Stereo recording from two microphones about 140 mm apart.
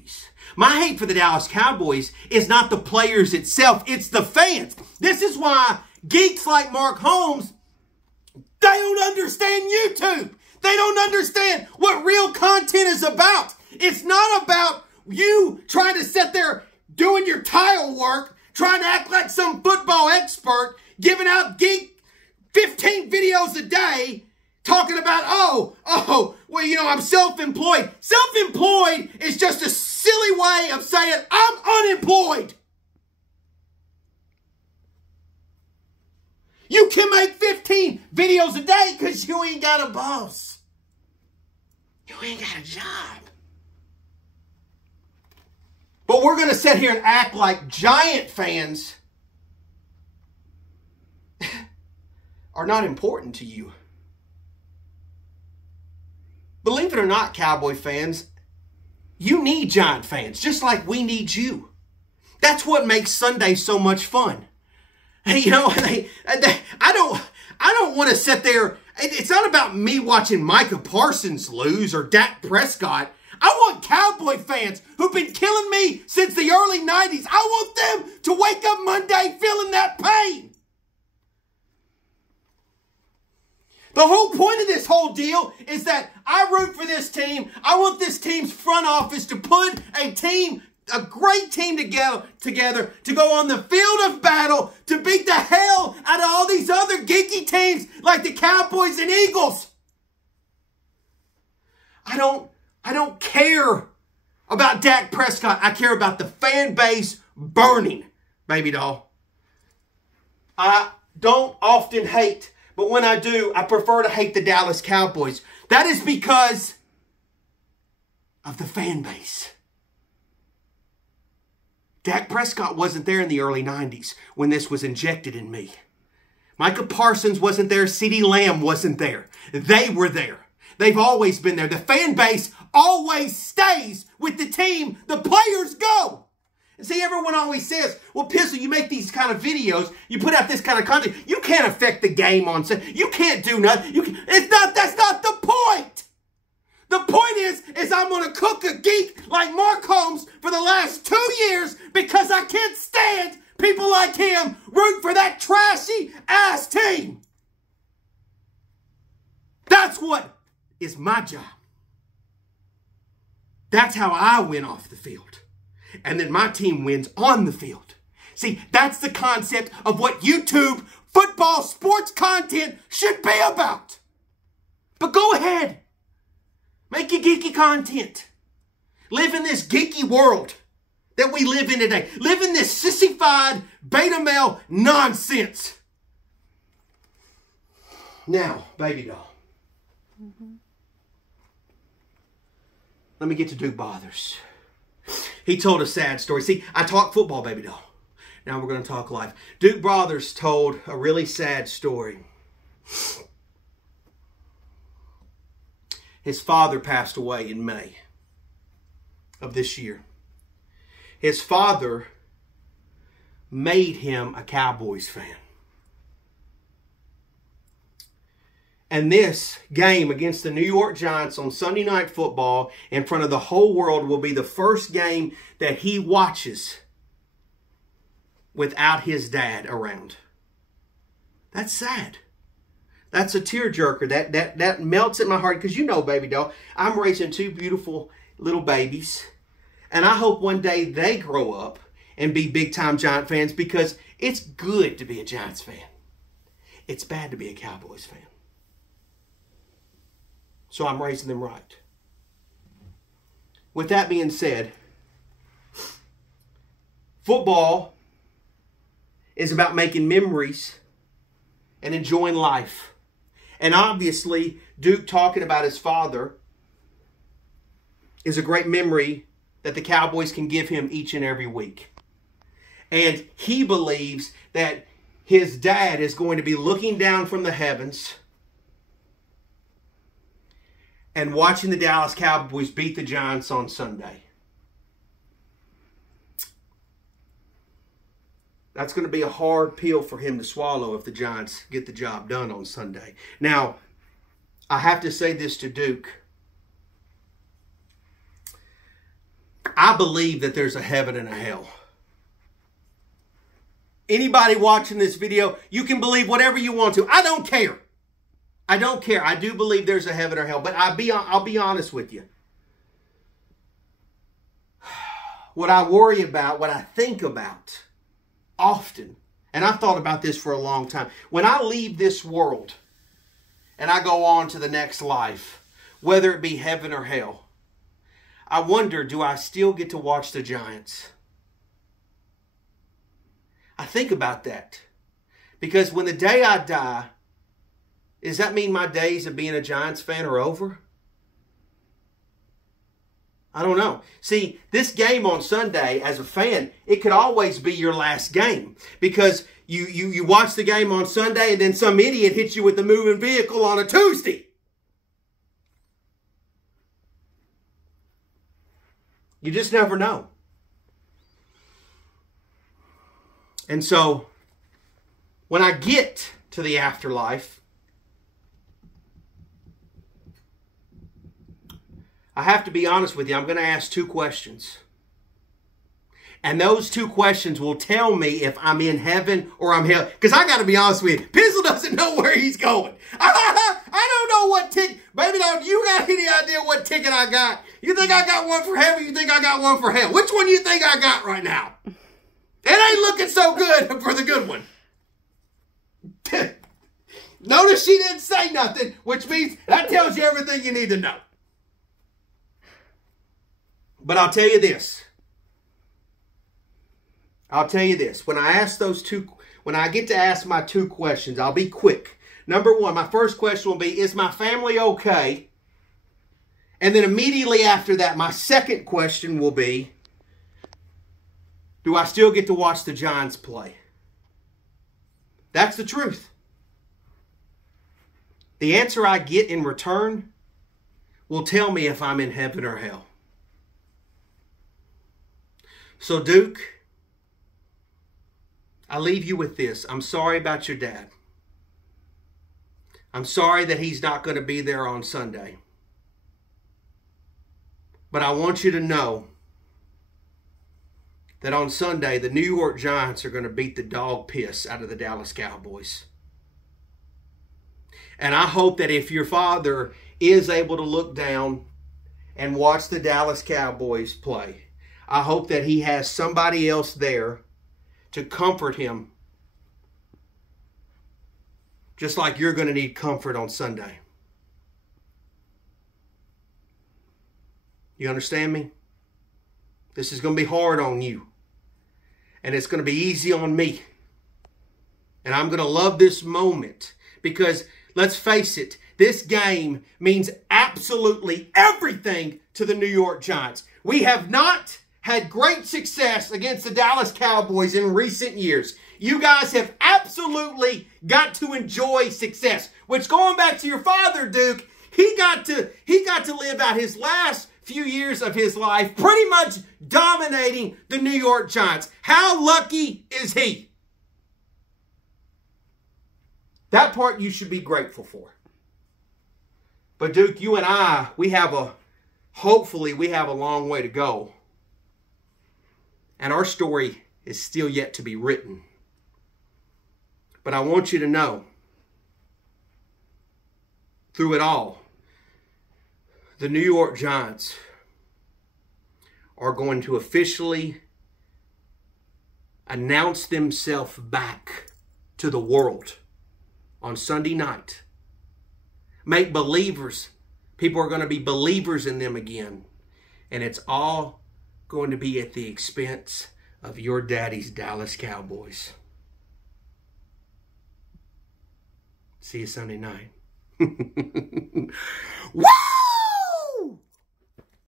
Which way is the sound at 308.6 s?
10° right (ahead or behind).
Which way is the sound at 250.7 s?
Centre (ahead or behind).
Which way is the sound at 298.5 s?
20° right (ahead or behind).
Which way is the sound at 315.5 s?
15° right (ahead or behind).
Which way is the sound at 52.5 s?
5° right (ahead or behind).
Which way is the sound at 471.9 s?
15° right (ahead or behind).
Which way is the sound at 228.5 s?
5° right (ahead or behind).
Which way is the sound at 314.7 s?
5° right (ahead or behind).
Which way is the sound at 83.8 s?
15° left (ahead or behind).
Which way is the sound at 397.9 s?
20° left (ahead or behind).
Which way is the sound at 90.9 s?
5° left (ahead or behind).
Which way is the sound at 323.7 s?
5° right (ahead or behind).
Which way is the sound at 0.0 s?
10° right (ahead or behind).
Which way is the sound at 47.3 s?
5° right (ahead or behind).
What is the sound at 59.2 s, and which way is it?
Speech, 15° right (ahead or behind).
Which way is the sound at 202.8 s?
10° left (ahead or behind).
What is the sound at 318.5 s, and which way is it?
A man's voice, 5° right (ahead or behind).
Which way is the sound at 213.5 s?
10° right (ahead or behind).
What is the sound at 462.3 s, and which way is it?
Speech, 20° right (ahead or behind).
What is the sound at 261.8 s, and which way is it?
Speech, centre (ahead or behind).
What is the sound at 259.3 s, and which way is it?
Speech, 15° left (ahead or behind).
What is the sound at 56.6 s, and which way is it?
Speech, centre (ahead or behind).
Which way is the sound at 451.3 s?
10° right (ahead or behind).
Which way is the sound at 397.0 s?
30° left (ahead or behind).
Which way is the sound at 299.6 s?
10° right (ahead or behind).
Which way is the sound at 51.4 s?
5° right (ahead or behind).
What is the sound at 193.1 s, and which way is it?
Speech, 5° right (ahead or behind).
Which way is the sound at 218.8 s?
5° left (ahead or behind).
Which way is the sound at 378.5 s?
20° right (ahead or behind).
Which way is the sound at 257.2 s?
Centre (ahead or behind).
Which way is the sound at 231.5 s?
5° right (ahead or behind).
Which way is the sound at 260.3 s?
10° left (ahead or behind).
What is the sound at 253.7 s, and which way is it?
A man's voice, 5° right (ahead or behind).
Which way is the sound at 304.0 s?
15° right (ahead or behind).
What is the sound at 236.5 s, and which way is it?
A man's voice, centre (ahead or behind).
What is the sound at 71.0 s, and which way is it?
Speech, 5° right (ahead or behind).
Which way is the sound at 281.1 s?
20° right (ahead or behind).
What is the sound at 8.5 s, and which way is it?
A man's voice, 20° right (ahead or behind).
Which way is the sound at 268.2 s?
15° left (ahead or behind).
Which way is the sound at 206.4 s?
15° right (ahead or behind).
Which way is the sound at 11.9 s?
10° right (ahead or behind).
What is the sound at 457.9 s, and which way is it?
Speech, 5° right (ahead or behind).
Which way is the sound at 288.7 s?
15° right (ahead or behind).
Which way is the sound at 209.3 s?
5° left (ahead or behind).